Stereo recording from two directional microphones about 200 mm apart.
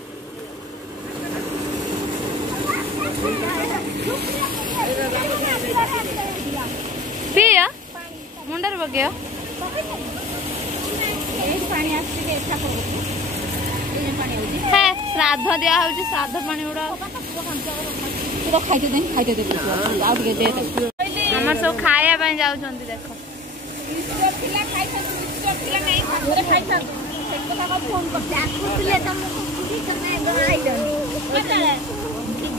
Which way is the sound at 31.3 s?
60° right (ahead or behind).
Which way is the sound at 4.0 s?
50° right (ahead or behind).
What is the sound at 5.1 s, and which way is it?
Vehicle, 35° right (ahead or behind).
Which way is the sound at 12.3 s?
35° right (ahead or behind).